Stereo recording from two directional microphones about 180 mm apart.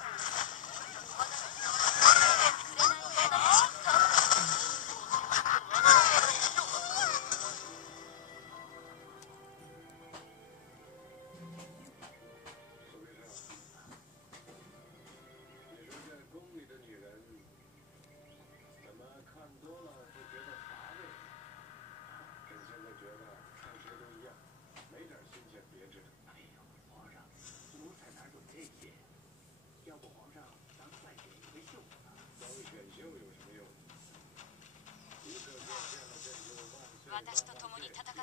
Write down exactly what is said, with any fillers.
私と共に戦っ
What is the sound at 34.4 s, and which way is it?
Hiss, 45° left (ahead or behind).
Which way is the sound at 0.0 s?
45° left (ahead or behind).